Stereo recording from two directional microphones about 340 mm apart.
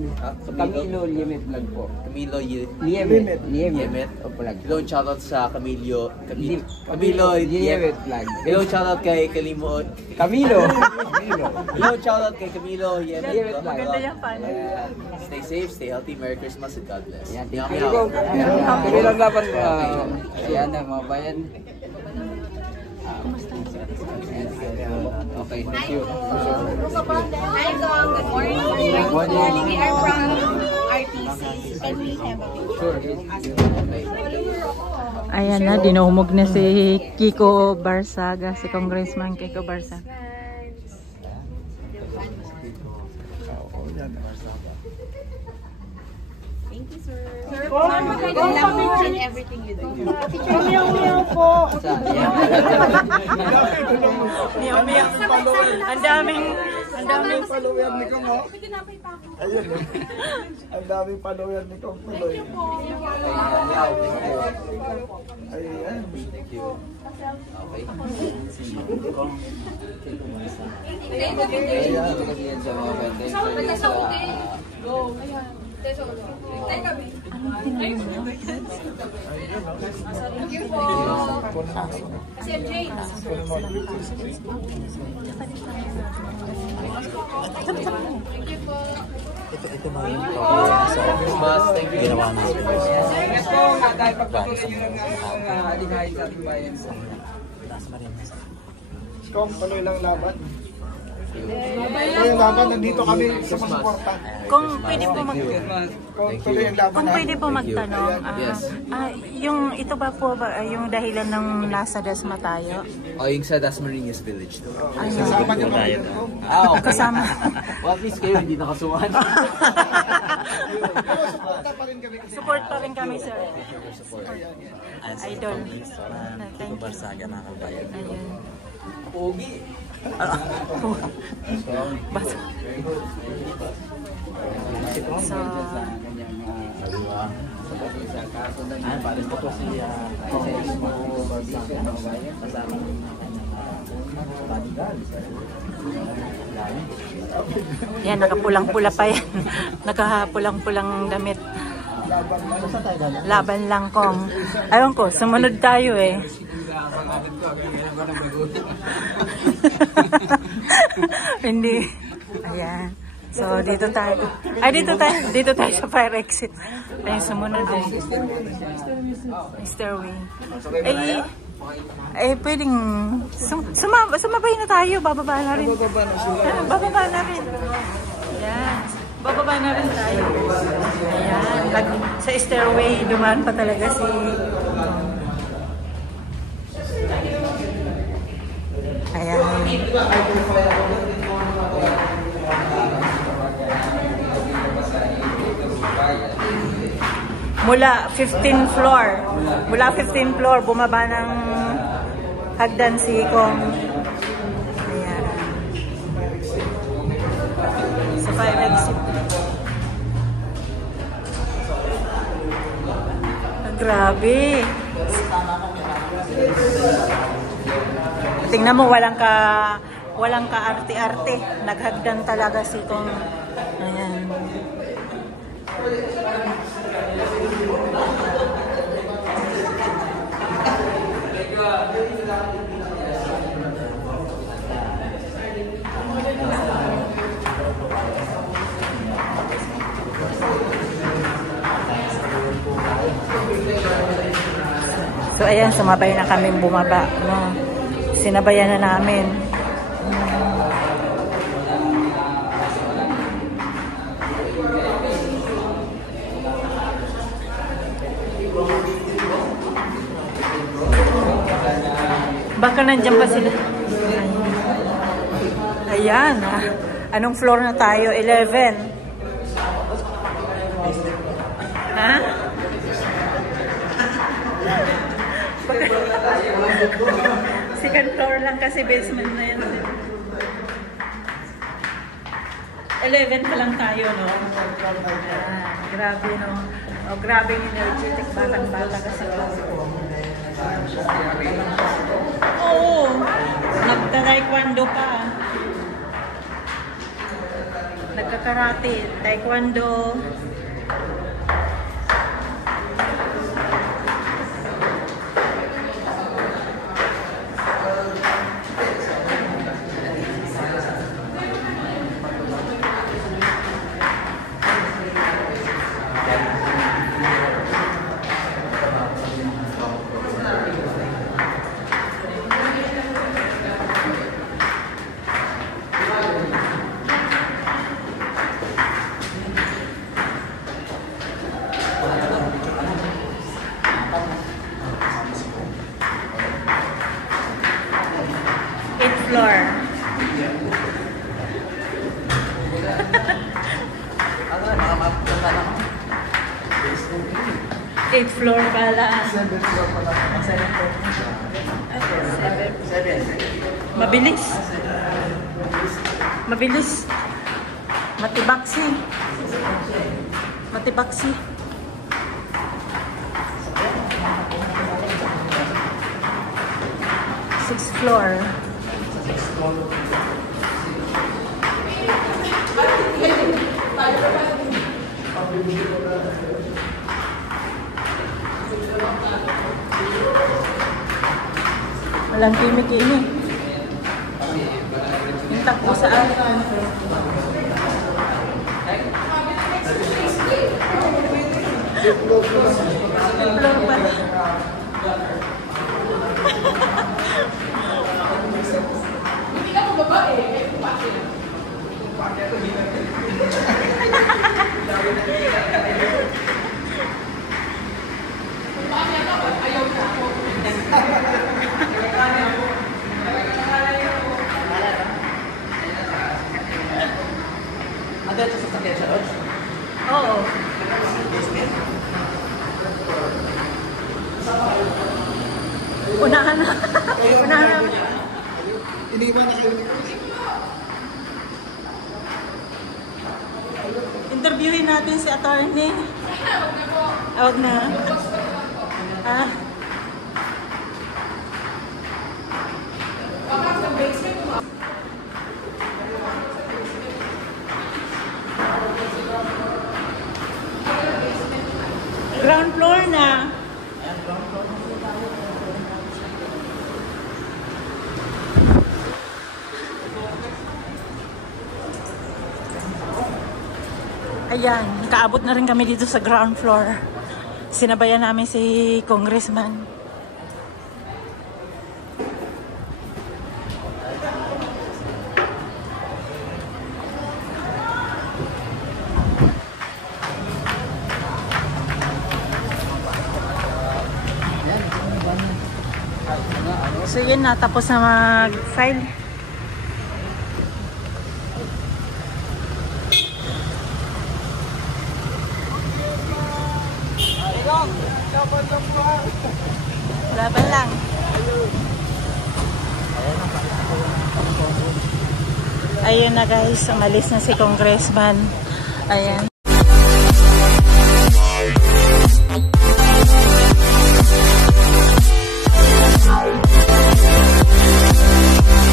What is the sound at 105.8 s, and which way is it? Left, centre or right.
A man's voice, left.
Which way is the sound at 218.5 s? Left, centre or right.
Centre.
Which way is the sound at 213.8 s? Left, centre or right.
Centre.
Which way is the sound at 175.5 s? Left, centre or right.
Left.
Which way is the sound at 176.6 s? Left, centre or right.
Centre.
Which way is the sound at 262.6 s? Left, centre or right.
Centre.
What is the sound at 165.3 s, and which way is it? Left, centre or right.
A woman's voice, centre.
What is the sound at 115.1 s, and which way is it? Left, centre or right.
A man's voice, left.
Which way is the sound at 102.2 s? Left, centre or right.
Left.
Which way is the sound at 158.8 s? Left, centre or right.
Centre.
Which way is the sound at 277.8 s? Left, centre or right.
Centre.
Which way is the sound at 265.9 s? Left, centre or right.
Centre.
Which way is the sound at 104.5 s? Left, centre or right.
Centre.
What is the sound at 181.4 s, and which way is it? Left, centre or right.
A woman's voice, centre.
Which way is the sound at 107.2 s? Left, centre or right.
Centre.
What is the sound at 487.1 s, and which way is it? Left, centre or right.
Speech, centre.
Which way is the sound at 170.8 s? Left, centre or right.
Centre.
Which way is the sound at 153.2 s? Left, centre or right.
Centre.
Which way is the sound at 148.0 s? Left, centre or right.
Centre.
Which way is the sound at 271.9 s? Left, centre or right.
Centre.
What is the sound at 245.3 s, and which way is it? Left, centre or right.
A woman's voice, centre.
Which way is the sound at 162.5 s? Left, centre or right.
Centre.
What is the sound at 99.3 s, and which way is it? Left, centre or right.
A man's voice, left.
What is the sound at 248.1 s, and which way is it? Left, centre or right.
A woman's voice, centre.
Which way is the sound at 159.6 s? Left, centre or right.
Centre.